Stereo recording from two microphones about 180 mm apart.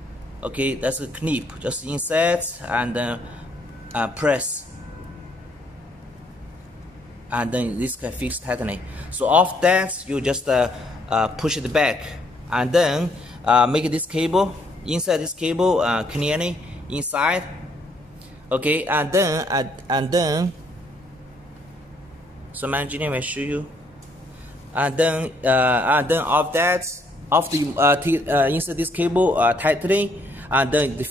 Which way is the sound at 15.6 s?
5° right (ahead or behind).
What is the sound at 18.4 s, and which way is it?
Speech, 10° right (ahead or behind).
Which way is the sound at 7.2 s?
5° right (ahead or behind).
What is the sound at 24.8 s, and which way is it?
Speech, 10° right (ahead or behind).